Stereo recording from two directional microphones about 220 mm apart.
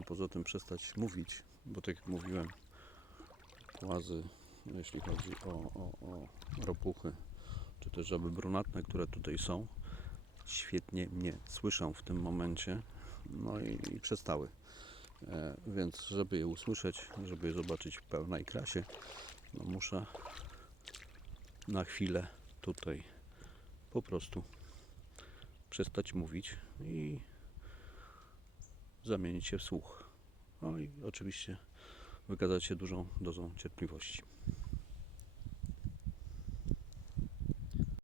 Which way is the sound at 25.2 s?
5° right (ahead or behind).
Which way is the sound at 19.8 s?
10° right (ahead or behind).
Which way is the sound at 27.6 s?
5° right (ahead or behind).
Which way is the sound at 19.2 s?
20° right (ahead or behind).